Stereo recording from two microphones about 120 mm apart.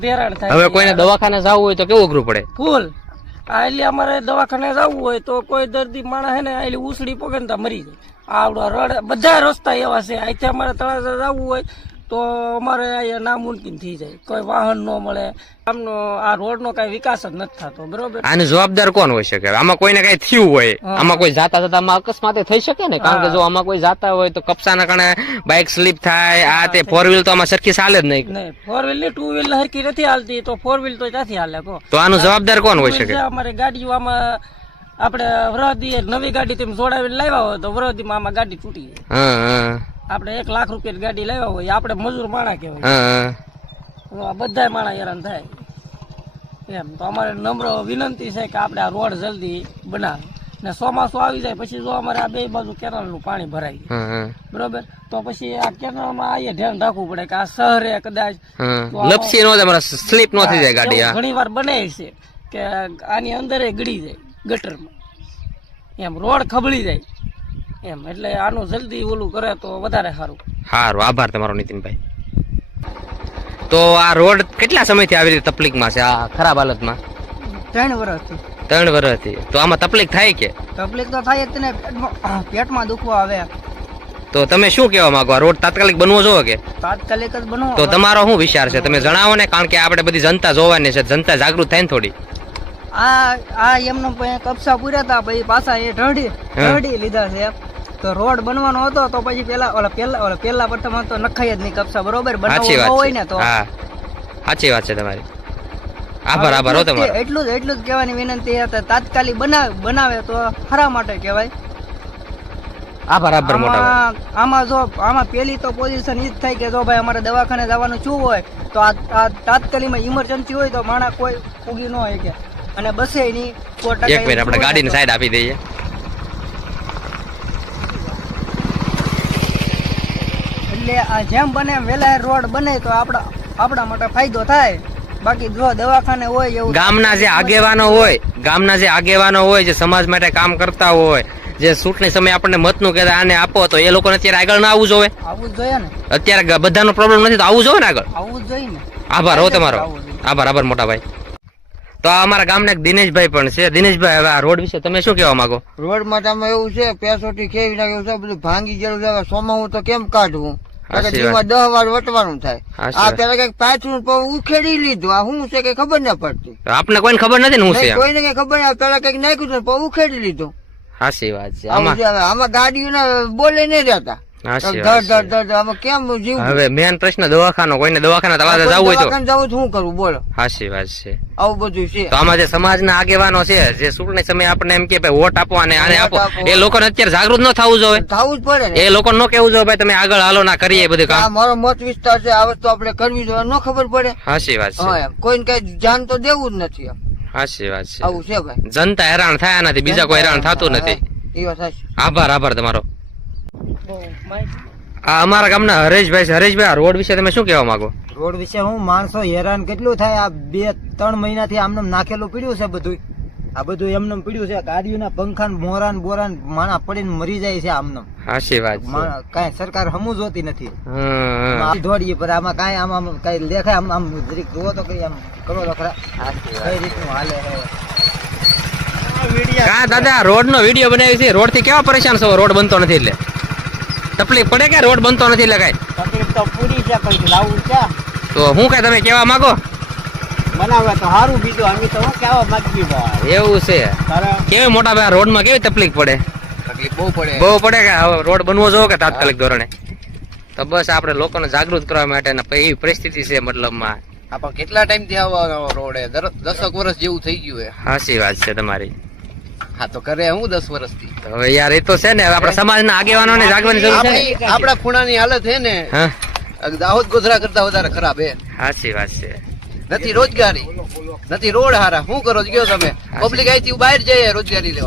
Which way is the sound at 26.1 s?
15° left (ahead or behind).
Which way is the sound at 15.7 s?
10° left (ahead or behind).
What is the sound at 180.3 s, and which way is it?
Speech, 5° left (ahead or behind).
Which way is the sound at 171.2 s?
30° left (ahead or behind).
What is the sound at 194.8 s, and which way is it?
Speech, 45° left (ahead or behind).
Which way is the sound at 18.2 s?
25° left (ahead or behind).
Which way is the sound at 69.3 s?
5° left (ahead or behind).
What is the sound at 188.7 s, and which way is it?
Speech, centre (ahead or behind).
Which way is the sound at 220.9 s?
25° left (ahead or behind).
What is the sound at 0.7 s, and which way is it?
Speech, 35° left (ahead or behind).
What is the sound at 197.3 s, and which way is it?
Speech, centre (ahead or behind).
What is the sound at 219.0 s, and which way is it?
Speech, 10° left (ahead or behind).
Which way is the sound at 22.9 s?
40° left (ahead or behind).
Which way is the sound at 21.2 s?
45° left (ahead or behind).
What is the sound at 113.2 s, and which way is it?
Speech, 25° left (ahead or behind).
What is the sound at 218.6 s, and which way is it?
Speech, 35° left (ahead or behind).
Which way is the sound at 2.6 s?
5° left (ahead or behind).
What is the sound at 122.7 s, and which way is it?
A man's voice, 10° left (ahead or behind).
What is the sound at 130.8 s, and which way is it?
A man's voice, 10° left (ahead or behind).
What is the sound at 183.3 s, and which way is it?
Speech, 20° left (ahead or behind).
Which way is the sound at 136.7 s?
10° left (ahead or behind).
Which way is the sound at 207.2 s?
10° left (ahead or behind).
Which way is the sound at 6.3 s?
10° left (ahead or behind).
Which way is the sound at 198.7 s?
5° left (ahead or behind).